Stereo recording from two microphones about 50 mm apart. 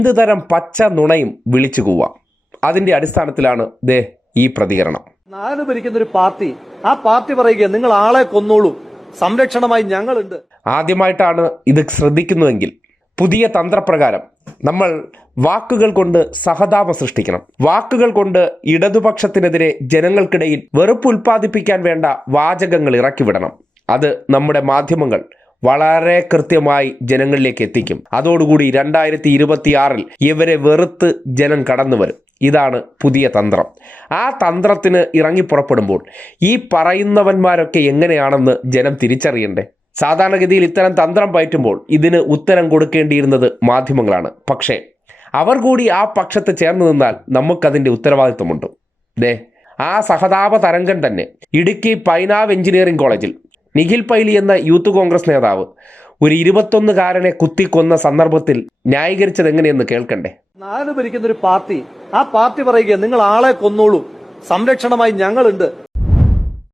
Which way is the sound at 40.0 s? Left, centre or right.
Left.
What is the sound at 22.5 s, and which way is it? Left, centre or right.
Speech, left.